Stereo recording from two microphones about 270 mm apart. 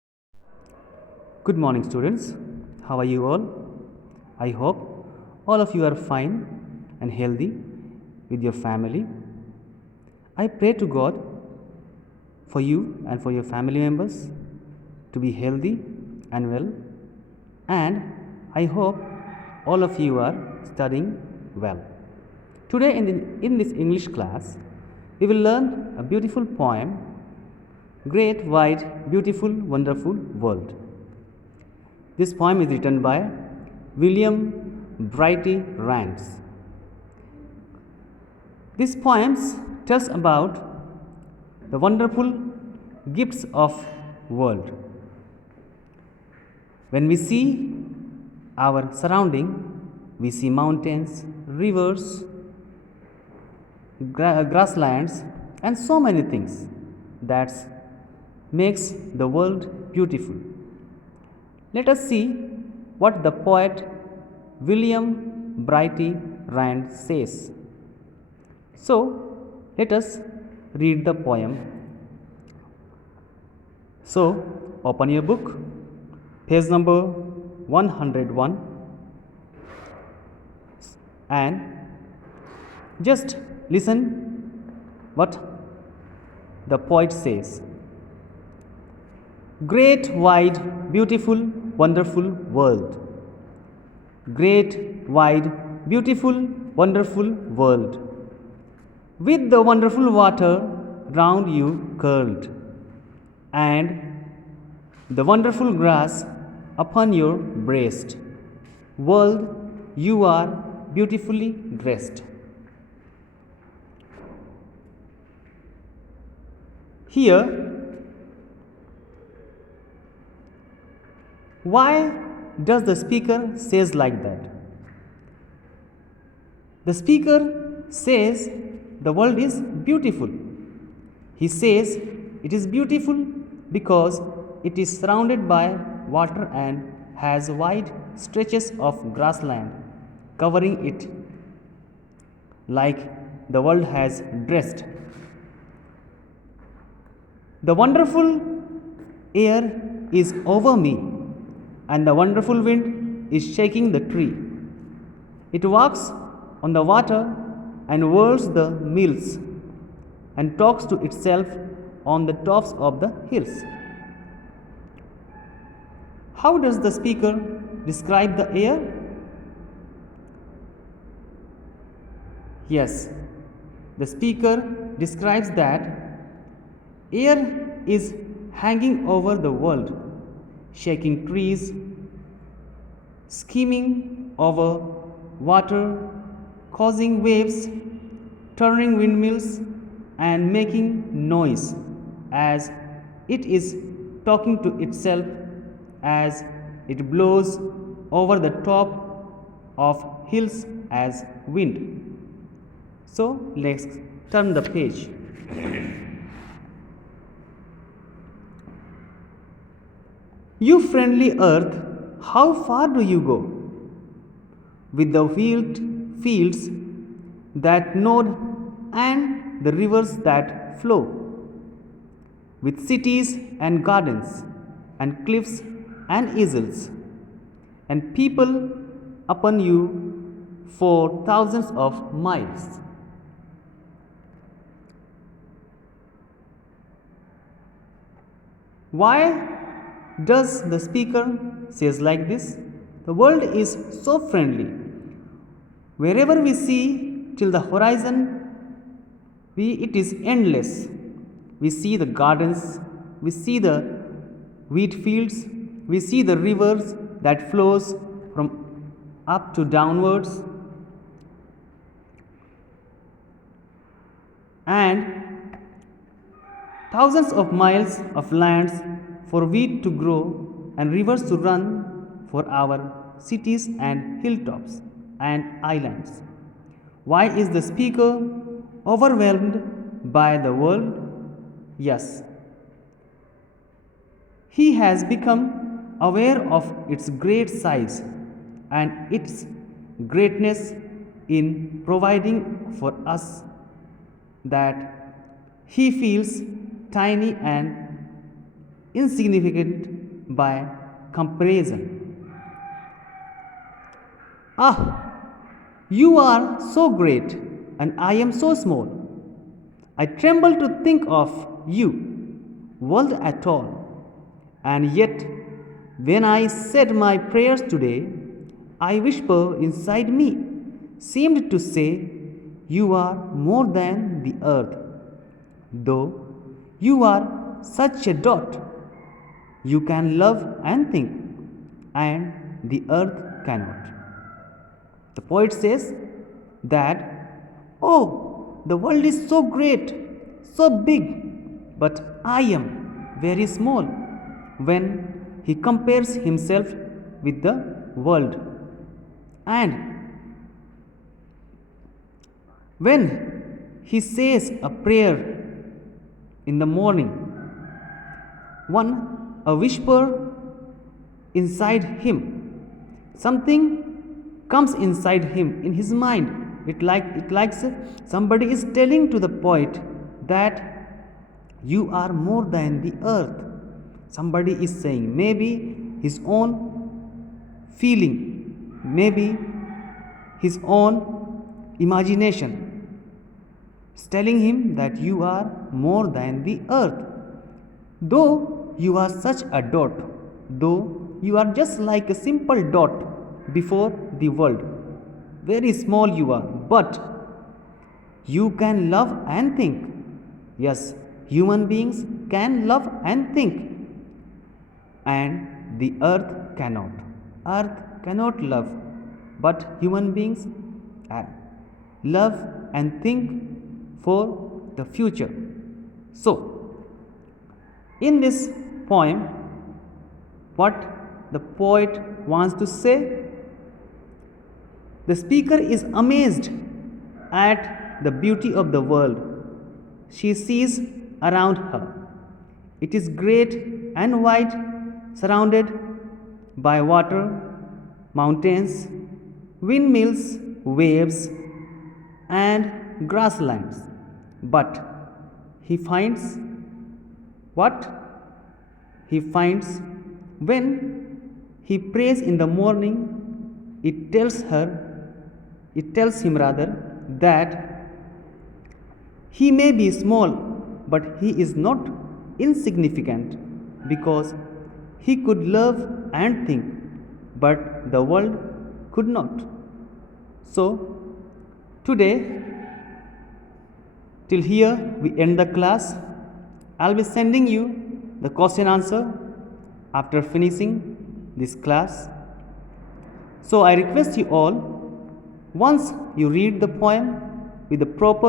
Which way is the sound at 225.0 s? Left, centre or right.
Left.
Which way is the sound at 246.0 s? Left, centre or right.
Left.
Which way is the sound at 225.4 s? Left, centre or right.
Centre.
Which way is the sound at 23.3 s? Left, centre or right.
Left.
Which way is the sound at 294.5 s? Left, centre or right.
Left.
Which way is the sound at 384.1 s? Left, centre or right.
Left.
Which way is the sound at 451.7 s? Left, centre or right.
Left.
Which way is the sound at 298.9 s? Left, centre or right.
Left.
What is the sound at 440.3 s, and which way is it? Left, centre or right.
Music, left.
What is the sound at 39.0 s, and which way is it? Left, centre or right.
A man's voice, centre.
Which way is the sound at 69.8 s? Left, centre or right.
Left.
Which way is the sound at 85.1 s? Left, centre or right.
Left.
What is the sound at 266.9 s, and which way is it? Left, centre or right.
A man's voice, left.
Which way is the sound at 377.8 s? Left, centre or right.
Left.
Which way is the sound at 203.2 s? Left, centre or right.
Left.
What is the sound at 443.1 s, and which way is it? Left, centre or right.
A man's voice, left.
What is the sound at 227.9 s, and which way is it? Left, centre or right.
A man's voice, centre.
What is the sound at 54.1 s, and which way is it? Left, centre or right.
A man's voice, left.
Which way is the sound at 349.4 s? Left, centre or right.
Left.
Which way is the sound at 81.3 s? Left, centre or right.
Left.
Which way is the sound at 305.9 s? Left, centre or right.
Left.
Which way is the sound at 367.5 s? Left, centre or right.
Centre.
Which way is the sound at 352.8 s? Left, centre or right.
Left.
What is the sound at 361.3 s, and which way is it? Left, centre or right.
A woman's voice, left.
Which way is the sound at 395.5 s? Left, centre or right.
Left.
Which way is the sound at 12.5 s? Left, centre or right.
Left.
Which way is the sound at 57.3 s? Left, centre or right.
Left.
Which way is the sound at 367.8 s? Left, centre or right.
Left.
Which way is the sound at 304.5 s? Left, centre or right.
Left.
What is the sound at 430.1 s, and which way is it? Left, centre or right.
A man's voice, left.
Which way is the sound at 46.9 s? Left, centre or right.
Left.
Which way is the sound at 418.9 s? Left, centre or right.
Left.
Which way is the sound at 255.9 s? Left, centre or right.
Left.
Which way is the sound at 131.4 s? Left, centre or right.
Left.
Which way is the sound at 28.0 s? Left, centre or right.
Left.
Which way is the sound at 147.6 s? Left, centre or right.
Left.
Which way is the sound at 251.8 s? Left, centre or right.
Left.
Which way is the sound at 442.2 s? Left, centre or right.
Left.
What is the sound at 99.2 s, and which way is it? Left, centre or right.
A man's voice, centre.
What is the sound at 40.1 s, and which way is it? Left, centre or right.
A man's voice, left.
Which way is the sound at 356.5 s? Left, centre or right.
Left.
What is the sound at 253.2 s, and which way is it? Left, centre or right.
A man's voice, left.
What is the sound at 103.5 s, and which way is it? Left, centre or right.
A man's voice, left.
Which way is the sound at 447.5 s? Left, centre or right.
Left.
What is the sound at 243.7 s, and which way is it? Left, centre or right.
A woman's voice, centre.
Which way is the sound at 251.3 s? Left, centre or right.
Left.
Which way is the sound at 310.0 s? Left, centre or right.
Left.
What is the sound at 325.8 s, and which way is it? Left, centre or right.
A man's voice, left.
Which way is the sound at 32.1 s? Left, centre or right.
Left.